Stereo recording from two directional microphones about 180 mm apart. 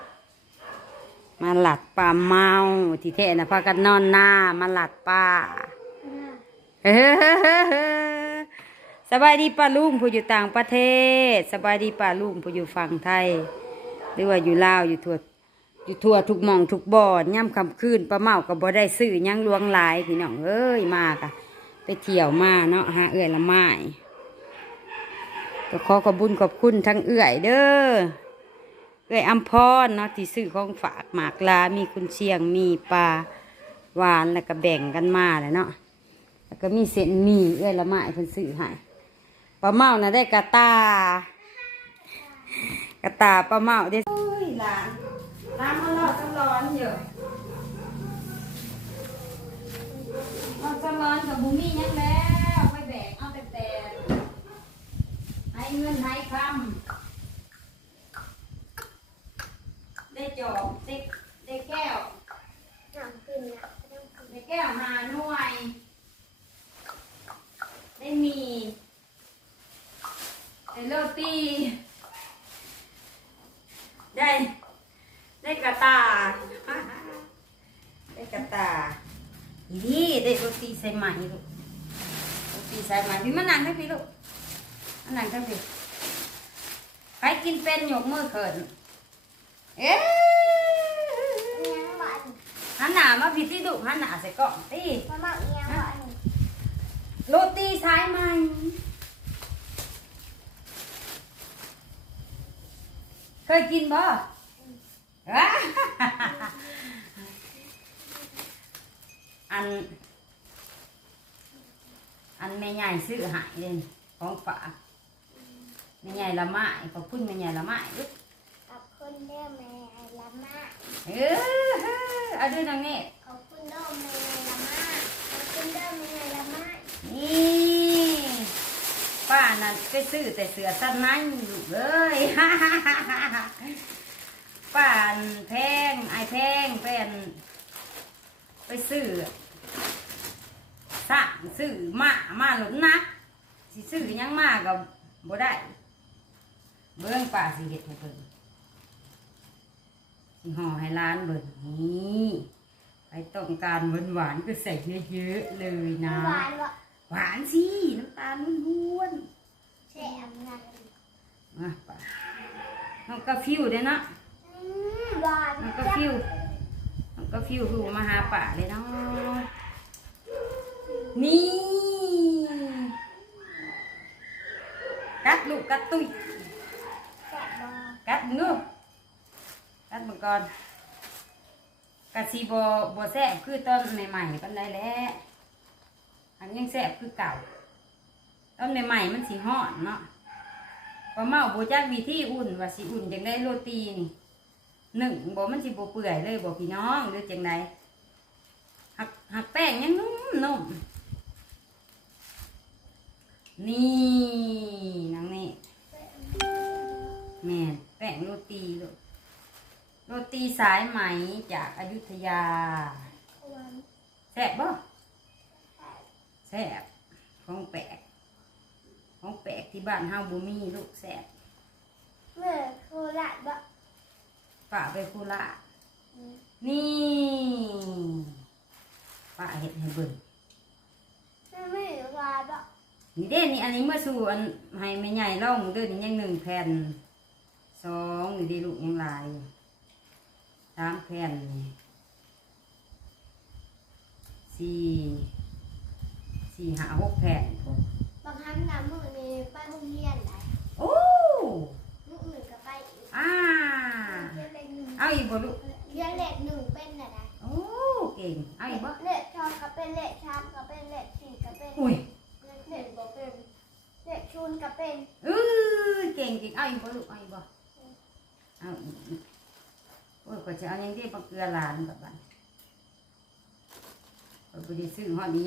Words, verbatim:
มาหลัดป่าเมาที่แท้นะพากันนอนหน้ามาหลัดป่าเฮ้อสบายดีป้าลุงผู้อยู่ต่างประเทศสบายดีป้าลุงผู้อยู่ฝั่งไทยหรือว่าอยู่ลาวอยู่ทั่วอยู่ทั่วทุกหม่องทุกบ่อนย่ำคำคืนป้าเมาก็บ่ได้ซื้อยังลวงหลายพี่น้องเอ้ยมากอะไปเที่ยวมาเนาะหาเอื่อยละไม้ก็ขอขอบคุญขอบคุณทั้งเอื่อยเด้อเอื่อยอัมพรเนาะที่ซื้อของฝากหมากลามีคุณเชียงมีปลาหวานแล้วก็แบ่งกันมาเลยเนาะแล้วก็มีเส้นหมี่เอื่อยละไม้เพิ่นซื้อให้ป้าเมาน่ะได้กระตากระตาป้าเมาได้โอ้ยหลานน้ำมันร้อนร้อนเยอะร้อนร้อนกับบุมี่ยังแล้วไม่แบกเอาแต่แต่ให้เงินให้คำได้จอบได้ได้แก้วได้แก้วหาหน่วยได้มีได้โรตีได้ได้กระตาได้กระตานี่ได้โรตีใส่ไหมลูกโรตีใส่ไหมพี่มันนั่งให้พี่ลูกมันนั่งให้พี่ใครกินเป็นหยกมือเขินเอ๊ะหันหน้ามาพี่ที่ดุหันหน้าใส่กล่องตีโรตีใส่ไหมเคยกินบ่อันอันแม่ใหญ่ซื้อหายเลยของฝากแม่ใหญ่ละไม้ขอบคุณแม่ใหญ่ละไม้ลูกขอบคุณเด้อแม่ละไม้เออเอาด้วยนางนี่ขอบคุณเด้อแม่ละไม้ขอบคุณเด้อแม่ละไม้นี่ป้านั่นไปซื้อแต่เสือสั้นนั้นลูกเอ้ยป้าแพงไอแพงเป็นไปซื้อสั่งซื้อมามาหลุดนักสิซื้อยังมากกับบ่ได้เบื้องป้าสิเห็ดให้เบิ่งสิห่อให้ร้านเบิ่งนี่ไปต้องการหวานหวานก็ใส่เยอะๆเลยนะหวานสิน้ำตาลล้วนๆแซ่บนะมาป้าน้องกาฟิวเด้เนาะน้องกาฟิวน้องกาฟิวคือมาหาป่าเลยเนาะนี่กัดลูกกัดตุ้ยกัดงูกัดมังกรกัดสีโบโบแซ่บคือต้นใหม่ๆปันได้แล้วอันยังแซ่บคือเก่าต้นใหม่ๆมันสีห่อนเนาะพอเมาโบจักมีที่อุ่นว่าสีอุ่นจังได้โรตีนี่หนึ่งโบมันสีโบเปื่อยเลยโบพี่น้องหรือจังไดหักหักแป้งยังนุ่มนุ่มนี่นังนี่แม่แป้งโรตีลูกโรตีสายไหมจากอยุธยาแซ่บบ่แซ่บของแปลกของแปลกที่บ้านเฮาบุมีลูกแซ่บเมื่อโคราชบ่ป่าไปโคราชนี่ป่าเห็ดให้เบิ่งไม่ว่าบ่นี่เด้นี่อันนี้เมื่อสู่อันให้แม่ใหญ่ล่องเด้อนี่ยังหนึ่งแผ่นสองนี่ดีลูกยังลายสามแผ่นสี่สี่หาหกแผ่นบางครั้งน้ำมือนี่ไปโรงเรียนไหนโอ้มือหนึ่งก็ไปอ่าเอาอีกบ่ลูกเรียนเลขหนึ่งเป็นอะไรโอ้เก่งเอาอีกบ่เลขชอบก็เป็นเลขชามก็เป็นเลขสี่ก็เป็นอุ้ยเลขก็เป็นเลขชูนก็เป็นเออเก่งจริงเอาอีกบ่ลูกเอาอีกบ่เอาอีกโอ้ยก็จะเอาอย่างที่ปลาเกลือหลานแบบนั้นเราไปซื้อห่อนี้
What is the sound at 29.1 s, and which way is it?
Speech, 5° left (ahead or behind).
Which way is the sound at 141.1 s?
10° right (ahead or behind).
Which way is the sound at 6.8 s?
15° left (ahead or behind).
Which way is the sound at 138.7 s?
10° right (ahead or behind).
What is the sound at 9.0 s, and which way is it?
Speech, 10° left (ahead or behind).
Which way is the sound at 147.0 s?
5° right (ahead or behind).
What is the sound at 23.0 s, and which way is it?
Speech, 45° left (ahead or behind).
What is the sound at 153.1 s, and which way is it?
Speech, 10° right (ahead or behind).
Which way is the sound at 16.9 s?
5° left (ahead or behind).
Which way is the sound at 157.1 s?
10° right (ahead or behind).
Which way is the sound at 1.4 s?
5° left (ahead or behind).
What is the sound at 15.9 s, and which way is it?
Speech, 35° left (ahead or behind).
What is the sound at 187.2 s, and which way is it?
A woman's voice, 10° right (ahead or behind).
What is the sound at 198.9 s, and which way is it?
Speech, 10° right (ahead or behind).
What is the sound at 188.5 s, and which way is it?
A woman's voice, 10° right (ahead or behind).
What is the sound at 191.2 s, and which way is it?
A woman's voice, 10° right (ahead or behind).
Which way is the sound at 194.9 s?
10° right (ahead or behind).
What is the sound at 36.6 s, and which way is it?
A woman's voice, 25° left (ahead or behind).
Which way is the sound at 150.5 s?
10° right (ahead or behind).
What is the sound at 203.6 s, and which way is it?
A woman's voice, 10° right (ahead or behind).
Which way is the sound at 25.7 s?
20° left (ahead or behind).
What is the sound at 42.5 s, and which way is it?
Speech, 15° left (ahead or behind).